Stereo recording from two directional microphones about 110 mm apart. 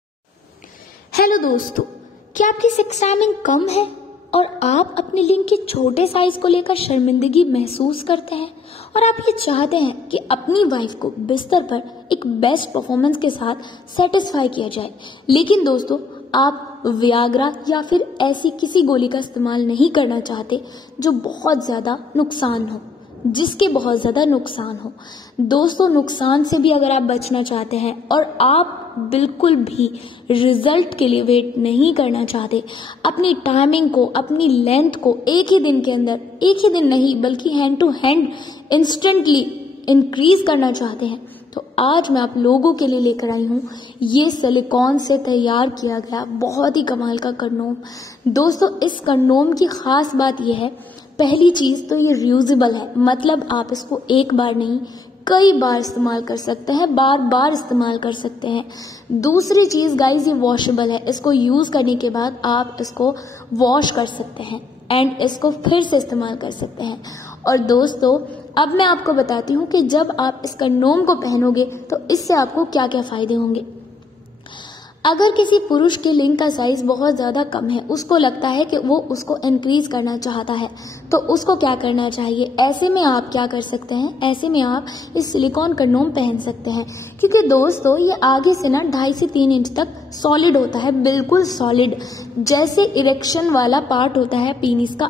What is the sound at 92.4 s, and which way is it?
A woman's voice, 35° left (ahead or behind).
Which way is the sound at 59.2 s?
30° left (ahead or behind).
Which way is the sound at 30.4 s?
50° left (ahead or behind).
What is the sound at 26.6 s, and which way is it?
A woman's voice, 60° left (ahead or behind).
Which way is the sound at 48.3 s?
35° left (ahead or behind).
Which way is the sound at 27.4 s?
60° left (ahead or behind).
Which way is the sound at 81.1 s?
35° left (ahead or behind).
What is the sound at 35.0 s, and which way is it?
A woman's voice, 40° left (ahead or behind).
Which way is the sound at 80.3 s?
50° left (ahead or behind).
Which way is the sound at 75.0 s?
45° left (ahead or behind).